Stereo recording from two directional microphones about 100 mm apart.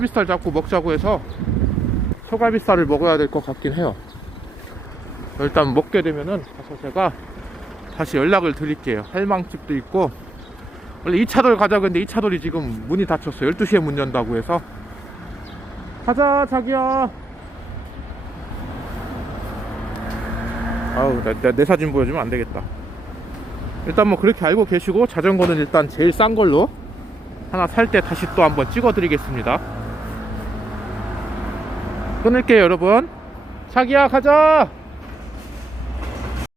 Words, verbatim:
소갈비살 잡고 먹자고 해서 소갈비살을 먹어야 될 것 같긴 해요. 일단 먹게 되면은 가서 제가 다시 연락을 드릴게요. 할망집도 있고, 원래 이차돌 가자고 했는데 이차돌이 지금 문이 닫혔어요. 열두 시에 문 연다고 해서. 가자 자기야. 아우, 내, 내, 내 사진 보여주면 안 되겠다. 일단 뭐 그렇게 알고 계시고, 자전거는 일단 제일 싼 걸로 하나 살 때 다시 또 한번 찍어 드리겠습니다. 끊을게요 여러분. 자기야 가자.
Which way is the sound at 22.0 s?
20° right (ahead or behind).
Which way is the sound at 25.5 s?
40° left (ahead or behind).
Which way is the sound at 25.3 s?
20° left (ahead or behind).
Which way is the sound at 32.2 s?
15° left (ahead or behind).